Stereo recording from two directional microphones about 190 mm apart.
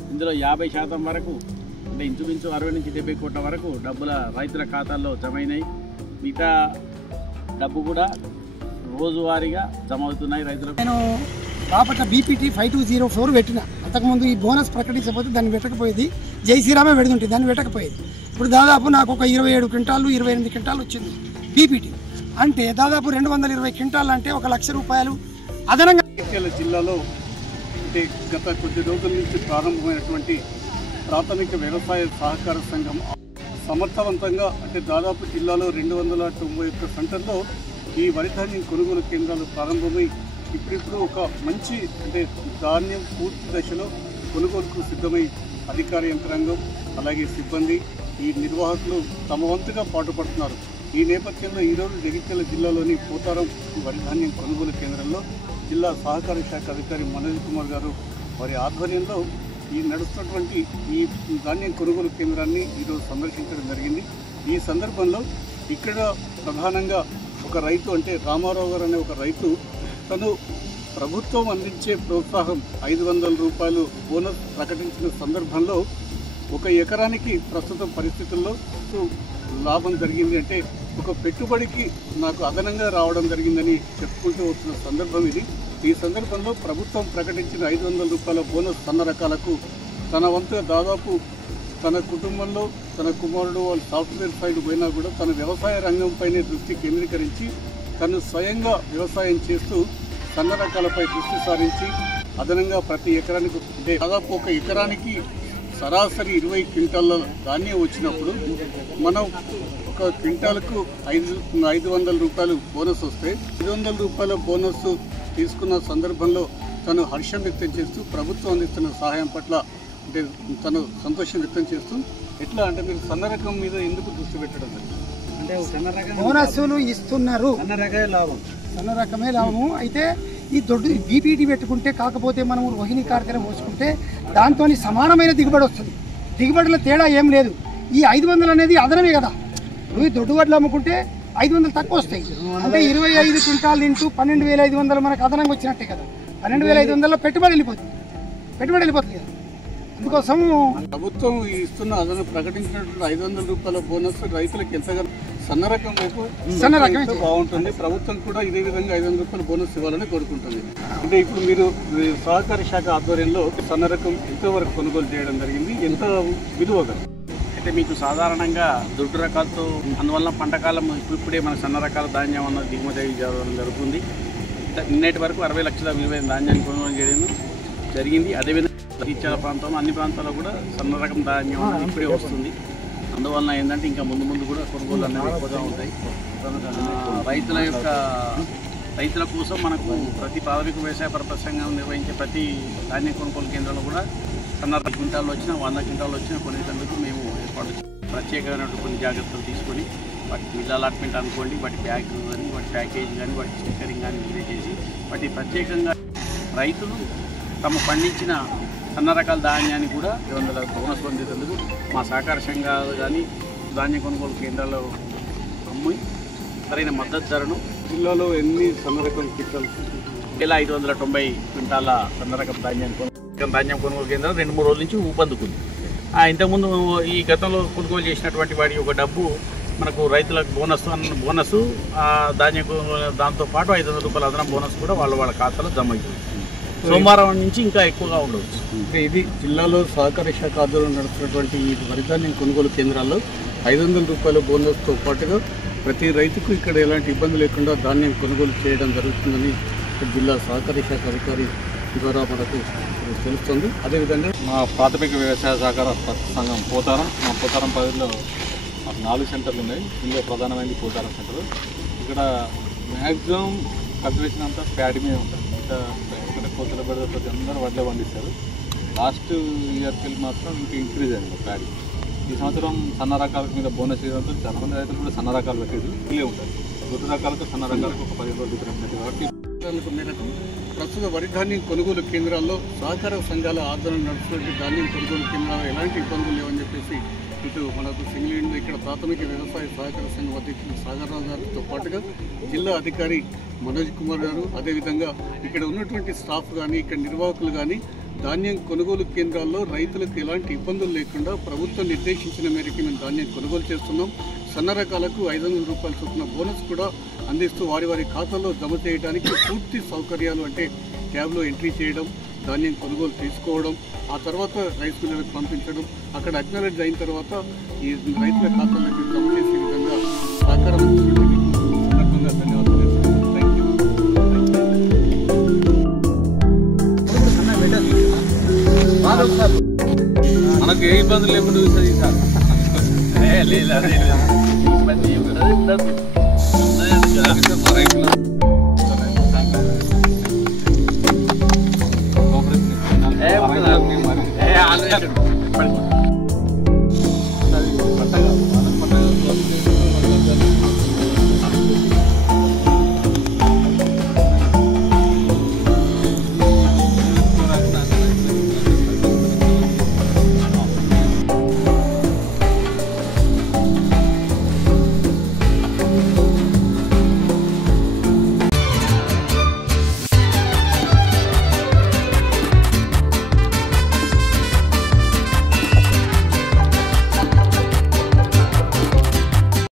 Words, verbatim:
ఇందులో యాభై శాతం వరకు అంటే ఇంచుమించు అరవై నుంచి డెబ్బై కోట్ల వరకు డబ్బుల రైతుల ఖాతాల్లో జమ అయినాయి. మిగతా డబ్బు కూడా రోజువారీగా జమ అవుతున్నాయి రైతులకు. నేను Bapatla BPT five two zero four పెట్టిన. అంతకుముందు ఈ బోనస్ ప్రకటించకపోతే దాన్ని పెట్టకపోయేది, జై శ్రీరామే పెడుతుంటే దాన్ని పెట్టకపోయేది. ఇప్పుడు దాదాపు నాకు ఒక ఇరవై ఏడు క్వింటాలు ఇరవై ఎనిమిది క్వింటాలు వచ్చింది బీపీటీ. అంటే దాదాపు రెండు వందల ఇరవై క్వింటాలు అంటే ఒక లక్ష రూపాయలు అదనంగా. జిల్లాలో అంటే గత కొద్ది రోజుల నుంచి ప్రారంభమైనటువంటి ప్రాథమిక వ్యవసాయ సహకార సంఘం సమర్థవంతంగా అంటే దాదాపు జిల్లాలో రెండు వందల తొంభై ఒక్క సెంటర్లో ఈ వరి ధాన్యం కొనుగోలు కేంద్రాలు ప్రారంభమై ఇప్పుడిప్పుడు ఒక మంచి అంటే ధాన్యం పూర్తి దశలో కొనుగోలుకు సిద్ధమై అధికార యంత్రాంగం అలాగే సిబ్బంది ఈ నిర్వాహకులు తమ వంతుగా పాటుపడుతున్నారు. ఈ నేపథ్యంలో ఈరోజు జగిత్యాల జిల్లాలోని పోతారం వరి ధాన్యం కొనుగోలు కేంద్రంలో జిల్లా సహకార శాఖ అధికారి మనోజ్ కుమార్ గారు వారి ఆధ్వర్యంలో ఈ నడుస్తున్నటువంటి ఈ ధాన్యం కొనుగోలు కేంద్రాన్ని ఈరోజు సందర్శించడం జరిగింది. ఈ సందర్భంలో ఇక్కడ ప్రధానంగా ఒక రైతు అంటే రామారావు గారు అనే ఒక రైతు తను ప్రభుత్వం అందించే ప్రోత్సాహం ఐదు వందల రూపాయలు బోనస్ ప్రకటించిన సందర్భంలో ఒక ఎకరానికి ప్రస్తుతం పరిస్థితుల్లో లాభం జరిగింది అంటే ఒక పెట్టుబడికి నాకు అదనంగా రావడం జరిగిందని చెప్పుకుంటూ వస్తున్న సందర్భం ఇది. ఈ సందర్భంలో ప్రభుత్వం ప్రకటించిన ఐదు వందల రూపాయల బోనస్ సన్న రకాలకు తన వంతుగా దాదాపు తన కుటుంబంలో తన కుమారుడు వాళ్ళు సాఫ్ట్వేర్ సైడ్ పోయినా కూడా తన వ్యవసాయ రంగంపైనే దృష్టి కేంద్రీకరించి తను స్వయంగా వ్యవసాయం చేస్తూ సన్న రకాలపై దృష్టి సారించి అదనంగా ప్రతి ఎకరానికి అంటే దాదాపు ఒక ఎకరానికి సరాసరి ఇరవై క్వింటాల ధాన్యం వచ్చినప్పుడు మనం ఒక క్వింటాలకు ఐదు ఐదు వందల రూపాయలు బోనస్ వస్తే ఐదు వందల రూపాయల బోనస్ తీసుకున్న సందర్భంలో తను హర్షం వ్యక్తం చేస్తూ ప్రభుత్వం అందిస్తున్న సహాయం పట్ల అంటే తను సంతోషం వ్యక్తం చేస్తూ ఎట్లా అంటే మీరు సన్న రకం మీద ఎందుకు దృష్టి పెట్టడం అంటే సన్న రకం బోనస్సులు ఇస్తున్నారు, సన్న రకమే లాభం సన్న రకమే లాభము. అయితే ఈ దొడ్డు బీపీటీ పెట్టుకుంటే కాకపోతే మనము రోహిణి కార్తెర పోసుకుంటే దాంతో సమానమైన దిగుబడి వస్తుంది. దిగుబడిలో తేడా ఏం లేదు. ఈ ఐదు వందలు అనేది అదనమే కదా. నువ్వు దొడ్డు వడ్లు అమ్ముకుంటే ఐదు వందలు తక్కువ వస్తాయి అంటే ఇరవై ఐదు క్వింటాలు ఇంటూ పన్నెండు వేల ఐదు వందలు మనకు అదనంగా వచ్చినట్టే కదా. పన్నెండు వేల ఐదు వందలలో పెట్టుబడి వెళ్ళిపోతుంది పెట్టుబడి వెళ్ళిపోతుంది కదా. అందుకోసం ప్రభుత్వం ఇస్తున్న అదనం ప్రకటించినటువంటి ఐదు వందల రూపాయల బోనస్ రైతులకు ఎంతగా సన్న రకం వైపు సన్న రకం బాగుంటుంది. ప్రభుత్వం కూడా ఇదే విధంగా ఐదు వందల రూపాయల బోనస్ ఇవ్వాలని కోరుకుంటుంది. అంటే ఇప్పుడు మీరు సహకార శాఖ ఆధ్వర్యంలో సన్న రకం ఎంతవరకు కొనుగోలు చేయడం జరిగింది, ఎంత విలువగా? అయితే మీకు సాధారణంగా దొడ్డు రకాలతో అందువల్ల పంటకాలం ఇప్పుడే మన సన్న రకాల ధాన్యం అన్న దిగుమతి జరగడం జరుగుతుంది. నిన్నటి వరకు అరవై లక్షల విలువైన ధాన్యాన్ని కొనుగోలు చేయడం జరిగింది. అదేవిధంగా జగిత్యాల ప్రాంతంలో అన్ని ప్రాంతాల్లో కూడా సన్న రకం ధాన్యం అనేది ఇప్పుడే వస్తుంది. అందువలన ఏంటంటే ఇంకా ముందు ముందు కూడా కొనుగోలు అనేవి ఎక్కువగా ఉంటాయి. రైతుల యొక్క రైతుల కోసం మనకు ప్రతి ప్రాథమిక వ్యవసాయ పరపతి సంఘం నిర్వహించే ప్రతి ధాన్యం కొనుగోలు కేంద్రంలో కూడా సన్న క్వింటాలు వచ్చినా వంద క్వింటాలు వచ్చినా కొనేందుకు మేము ఏర్పాటు ప్రత్యేకమైనటువంటి కొన్ని జాగ్రత్తలు తీసుకొని వాటి బిల్ అలాట్మెంట్ అనుకోండి, వాటి బ్యాగ్ కానీ, వాటి ప్యాకేజ్ కానీ, వాటి స్టిక్కరింగ్ కానీ మీరే చేసి వాటి ప్రత్యేకంగా రైతులు తమ పండించిన సన్న రకాల ధాన్యాన్ని కూడా ఐదు వందల బోనస్ పొందేందుకు మా సహకార సంఘాలు కానీ ధాన్య కొనుగోలు కేంద్రాల్లో అమ్మి సరైన మద్దతు ధరను జిల్లాలో ఎన్ని సన్న రకం క్వింటాలు ఇలా ఐదు వందల తొంభై క్వింటాల సన్న రకం ధాన్యాన్ని ధాన్యం కొనుగోలు కేంద్రం రెండు మూడు రోజుల నుంచి ఊపందుకుంది. ఇంతకుముందు ఈ గతంలో కొనుగోలు చేసినటువంటి వాటి ఒక డబ్బు మనకు రైతులకు బోనస్ బోనస్ ధాన్యం దాంతోపాటు ఐదు వందల రూపాయల అదనం బోనస్ కూడా వాళ్ళ వాళ్ళ ఖాతాలో జమ అవుతుంది. సోమవారం నుంచి ఇంకా ఎక్కువగా ఉండవచ్చు. ఇది జిల్లాలో సహకార శాఖ ఆధ్వర్యంలో నడుస్తున్నటువంటి ఈ వరి ధాన్యం కొనుగోలు కేంద్రాల్లో ఐదు వందల రూపాయల బోనస్తో పాటుగా ప్రతి రైతుకు ఇక్కడ ఎలాంటి ఇబ్బంది లేకుండా ధాన్యం కొనుగోలు చేయడం జరుగుతుందని జిల్లా సహకార శాఖ అధికారి ద్వారా మనకు తెలుస్తుంది. అదేవిధంగా మా ప్రాథమిక వ్యవసాయ సహకార సంఘం పోతారం, మా పోతారం పరిధిలో మాకు నాలుగు సెంటర్లు ఉన్నాయి. ఇందులో ప్రధానమైనది పోతారం సెంటర్. ఇక్కడ మ్యాక్సిమం కల్టివేషన్ అంతా ప్యాడీ మీద ఉంటుంది. ఇంకా ఇక్కడ కోతల బెడతో అందరూ వడ్లే పండిస్తారు. లాస్ట్ ఇయర్కి వెళ్ళి మాత్రం ఇంకా ఇంక్రీజ్ అయింది ప్యాడీ. ఈ సంవత్సరం సన్న రకాల మీద బోనస్ ఇవ్వడంతో చాలామంది రైతులు కూడా సన్న రకాలు పెట్టేది ఇల్లే ఉంటాయి. గుర్తు రకాలకు సన్న రకాలకు ఒక పది రోజులు డిఫరెంట్ కాబట్టి మేరకు ప్రస్తుత వరి ధాన్యం కొనుగోలు కేంద్రాల్లో సహకార సంఘాల ఆధ్వర్యంలో నడుస్తున్నటువంటి ధాన్యం కొనుగోలు కేంద్రాల్లో ఎలాంటి ఇబ్బందులు లేవని చెప్పేసి ఇటు మనకు సింగిల్ ఇక్కడ ప్రాథమిక వ్యవసాయ సహకార సంఘం అధ్యక్షులు సాగర్రావు గారితో పాటుగా జిల్లా అధికారి మనోజ్ కుమార్ గారు, అదేవిధంగా ఇక్కడ ఉన్నటువంటి స్టాఫ్ కానీ ఇక్కడ నిర్వాహకులు కానీ ధాన్యం కొనుగోలు కేంద్రాల్లో రైతులకు ఎలాంటి ఇబ్బందులు లేకుండా ప్రభుత్వం నిర్దేశించిన మేరకు మేము ధాన్యం కొనుగోలు చేస్తున్నాం. సన్న రకాలకు ఐదు వందల రూపాయల చొప్పున బోనస్ కూడా అందిస్తూ వారి వారి ఖాతాలో జమ చేయడానికి పూర్తి సౌకర్యాలు అంటే ట్యాబ్లో ఎంట్రీ చేయడం, ధాన్యం కొనుగోలు తీసుకోవడం, ఆ తర్వాత రైస్ మిల్లులకు పంపించడం, అక్కడ అక్నాలెడ్జ్ అయిన తర్వాత ఈ రైతుల ఖాతాలకు జమ చేసే విధంగా సహకారం సందర్భంగా ధన్యవాదాలు. Thank you. మనకు ఏ ఇబ్బంది లేకుండా చూస్తుంది సార్. లేదు అదే ఇబ్బంది ఉండదు.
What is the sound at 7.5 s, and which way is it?
Speech, 35° right (ahead or behind).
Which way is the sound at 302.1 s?
5° left (ahead or behind).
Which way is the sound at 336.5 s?
Centre (ahead or behind).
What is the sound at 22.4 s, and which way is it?
A man's voice, 10° right (ahead or behind).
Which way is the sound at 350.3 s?
Centre (ahead or behind).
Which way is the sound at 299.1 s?
15° left (ahead or behind).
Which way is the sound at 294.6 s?
15° left (ahead or behind).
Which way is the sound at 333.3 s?
5° right (ahead or behind).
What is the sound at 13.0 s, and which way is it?
A man's voice, 20° right (ahead or behind).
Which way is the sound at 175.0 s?
5° left (ahead or behind).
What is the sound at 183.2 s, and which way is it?
Speech, 5° left (ahead or behind).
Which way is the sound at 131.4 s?
5° right (ahead or behind).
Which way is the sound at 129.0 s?
10° right (ahead or behind).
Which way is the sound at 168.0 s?
5° left (ahead or behind).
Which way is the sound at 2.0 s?
50° right (ahead or behind).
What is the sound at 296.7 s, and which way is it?
Speech, 10° left (ahead or behind).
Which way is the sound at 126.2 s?
5° right (ahead or behind).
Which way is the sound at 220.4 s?
Centre (ahead or behind).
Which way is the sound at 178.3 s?
5° left (ahead or behind).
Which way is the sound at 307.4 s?
5° left (ahead or behind).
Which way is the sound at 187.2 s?
5° left (ahead or behind).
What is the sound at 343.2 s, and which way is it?
Music, 15° right (ahead or behind).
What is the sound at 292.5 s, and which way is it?
Speech, 15° left (ahead or behind).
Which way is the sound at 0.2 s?
30° right (ahead or behind).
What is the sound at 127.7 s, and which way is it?
Speech, 50° right (ahead or behind).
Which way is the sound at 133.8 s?
5° right (ahead or behind).